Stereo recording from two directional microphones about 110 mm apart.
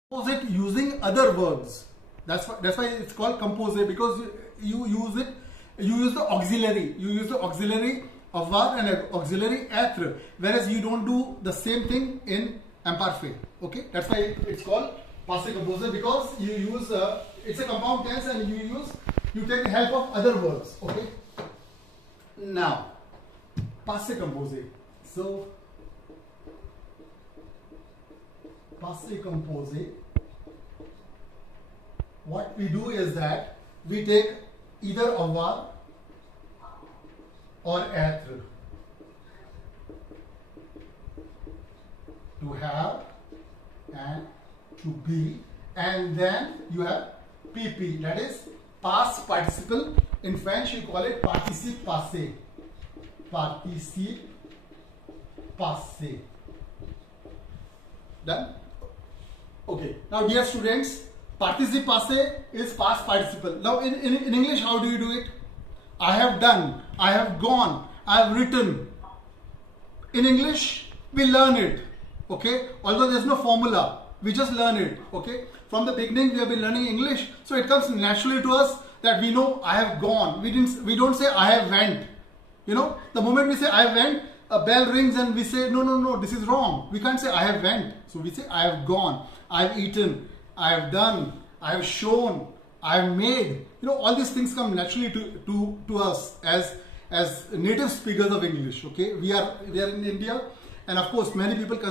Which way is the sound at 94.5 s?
35° left (ahead or behind).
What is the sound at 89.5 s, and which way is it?
Speech, 45° left (ahead or behind).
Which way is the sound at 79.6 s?
35° left (ahead or behind).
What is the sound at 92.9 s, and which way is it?
A man's voice, 35° left (ahead or behind).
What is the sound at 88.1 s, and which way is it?
Speech, 25° left (ahead or behind).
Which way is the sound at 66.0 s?
25° left (ahead or behind).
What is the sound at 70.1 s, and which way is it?
A woman's voice, 30° left (ahead or behind).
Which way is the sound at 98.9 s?
40° left (ahead or behind).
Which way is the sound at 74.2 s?
35° left (ahead or behind).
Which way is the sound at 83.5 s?
35° left (ahead or behind).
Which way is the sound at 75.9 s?
30° left (ahead or behind).